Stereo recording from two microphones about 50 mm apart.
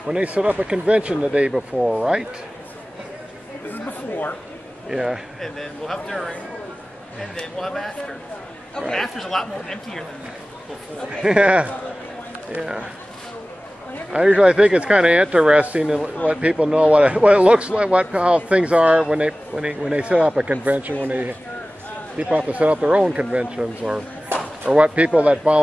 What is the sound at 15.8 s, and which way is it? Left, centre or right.
Speech, centre.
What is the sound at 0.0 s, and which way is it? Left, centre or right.
Speech, right.